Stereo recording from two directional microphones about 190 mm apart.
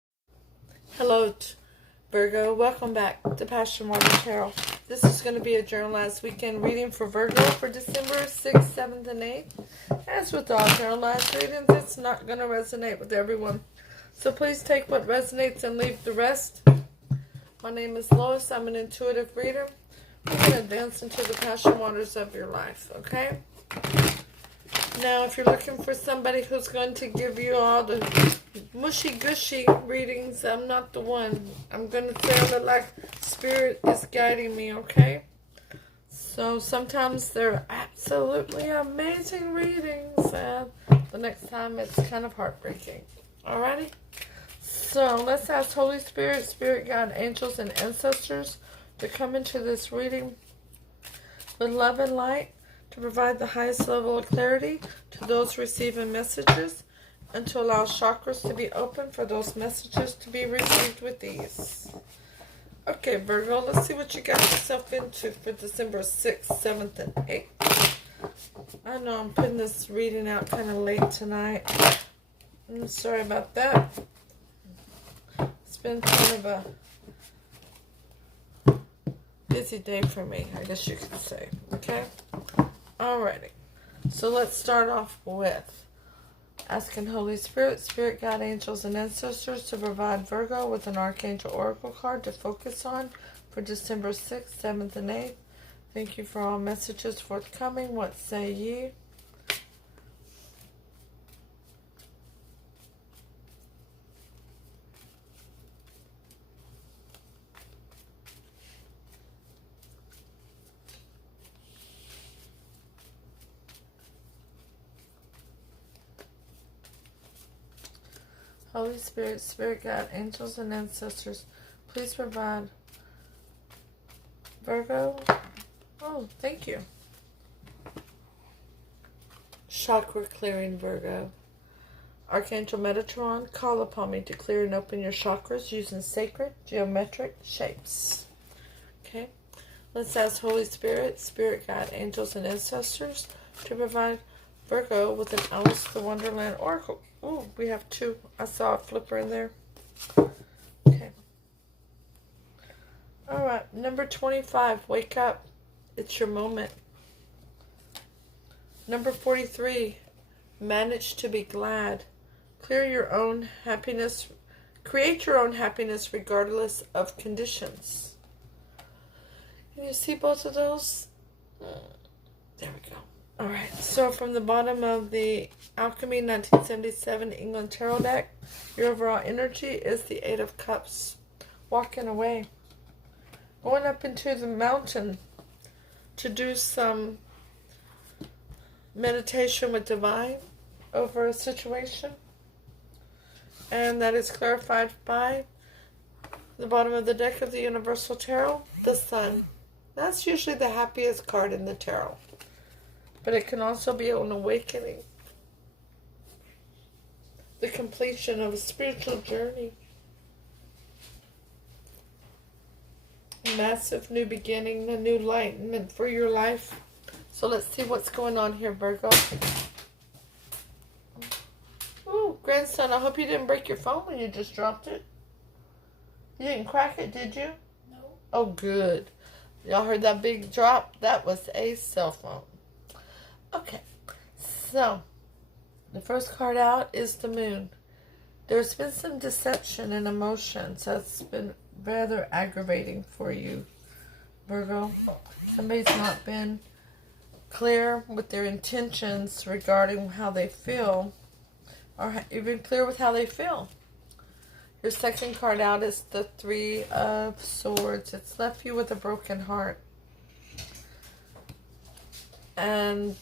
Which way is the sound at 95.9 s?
20° right (ahead or behind).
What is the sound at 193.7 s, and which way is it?
Speech, 35° right (ahead or behind).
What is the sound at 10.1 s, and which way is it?
Speech, 30° right (ahead or behind).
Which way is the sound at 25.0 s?
40° right (ahead or behind).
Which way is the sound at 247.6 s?
20° right (ahead or behind).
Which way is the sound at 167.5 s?
25° right (ahead or behind).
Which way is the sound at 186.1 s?
35° right (ahead or behind).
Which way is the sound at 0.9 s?
40° right (ahead or behind).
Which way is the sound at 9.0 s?
30° right (ahead or behind).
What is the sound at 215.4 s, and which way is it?
Speech, 35° right (ahead or behind).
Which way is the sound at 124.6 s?
20° right (ahead or behind).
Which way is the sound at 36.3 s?
30° right (ahead or behind).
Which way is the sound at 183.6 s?
25° right (ahead or behind).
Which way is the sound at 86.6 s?
20° right (ahead or behind).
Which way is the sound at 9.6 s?
10° right (ahead or behind).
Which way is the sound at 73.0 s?
35° right (ahead or behind).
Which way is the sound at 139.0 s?
35° right (ahead or behind).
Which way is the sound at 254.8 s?
25° right (ahead or behind).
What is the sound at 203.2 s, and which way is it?
Speech, 30° right (ahead or behind).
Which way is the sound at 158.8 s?
30° right (ahead or behind).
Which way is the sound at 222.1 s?
35° right (ahead or behind).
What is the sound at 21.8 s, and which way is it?
Speech, 35° right (ahead or behind).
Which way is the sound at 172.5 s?
25° right (ahead or behind).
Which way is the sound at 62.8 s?
35° right (ahead or behind).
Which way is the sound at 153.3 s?
25° right (ahead or behind).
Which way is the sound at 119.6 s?
20° right (ahead or behind).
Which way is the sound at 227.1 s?
20° right (ahead or behind).